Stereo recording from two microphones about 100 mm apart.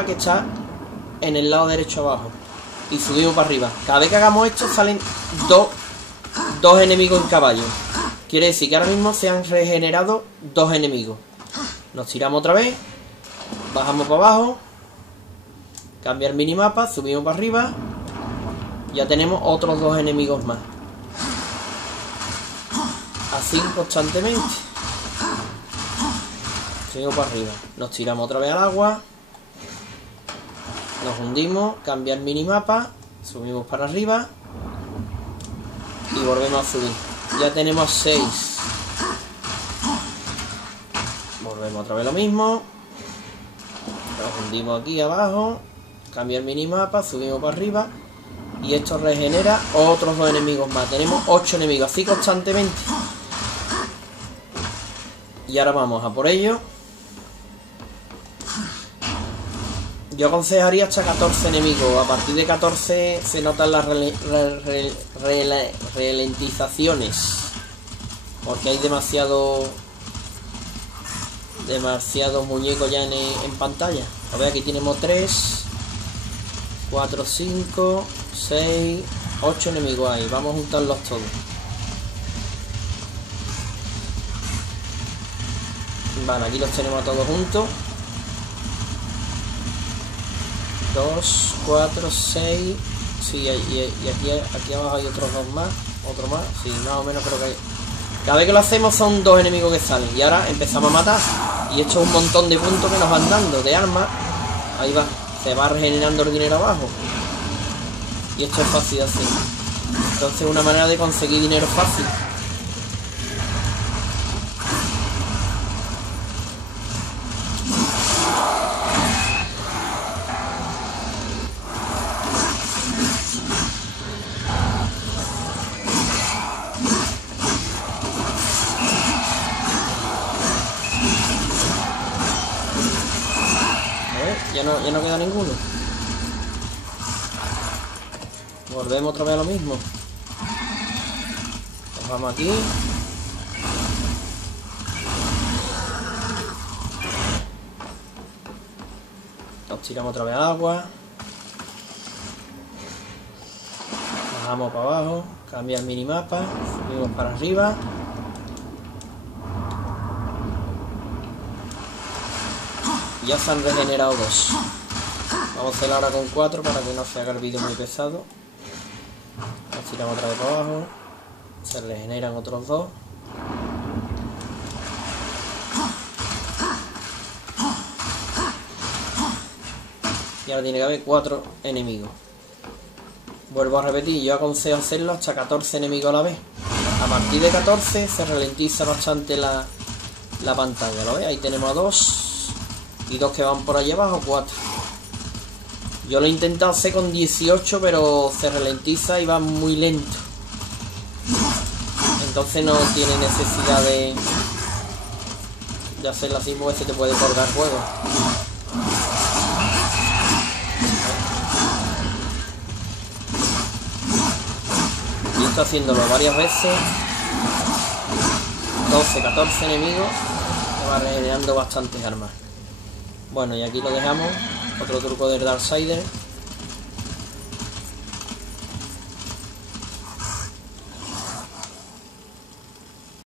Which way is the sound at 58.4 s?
25° left (ahead or behind).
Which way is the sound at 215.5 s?
50° left (ahead or behind).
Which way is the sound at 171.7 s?
50° left (ahead or behind).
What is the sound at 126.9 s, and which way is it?
Mechanisms, 25° left (ahead or behind).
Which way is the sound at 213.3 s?
25° left (ahead or behind).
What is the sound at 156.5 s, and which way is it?
Speech, 25° left (ahead or behind).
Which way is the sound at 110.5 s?
60° left (ahead or behind).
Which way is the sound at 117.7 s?
25° left (ahead or behind).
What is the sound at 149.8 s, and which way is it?
Speech, 55° left (ahead or behind).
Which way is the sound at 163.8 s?
50° left (ahead or behind).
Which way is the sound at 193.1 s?
55° left (ahead or behind).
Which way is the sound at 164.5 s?
25° left (ahead or behind).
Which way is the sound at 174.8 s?
25° left (ahead or behind).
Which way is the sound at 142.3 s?
25° left (ahead or behind).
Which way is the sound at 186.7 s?
20° left (ahead or behind).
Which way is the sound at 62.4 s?
55° left (ahead or behind).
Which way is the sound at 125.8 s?
25° left (ahead or behind).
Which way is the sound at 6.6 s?
60° left (ahead or behind).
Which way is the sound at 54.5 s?
25° left (ahead or behind).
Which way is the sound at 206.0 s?
50° left (ahead or behind).